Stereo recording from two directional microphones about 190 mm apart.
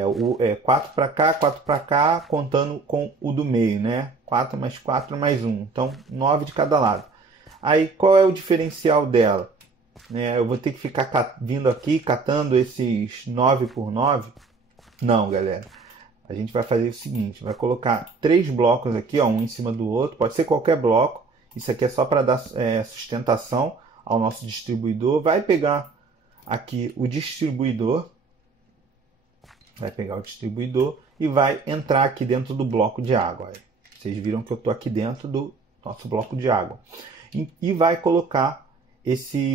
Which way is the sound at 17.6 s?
25° right (ahead or behind).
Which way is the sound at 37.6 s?
20° right (ahead or behind).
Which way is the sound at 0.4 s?
30° right (ahead or behind).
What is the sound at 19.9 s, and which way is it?
Speech, 20° right (ahead or behind).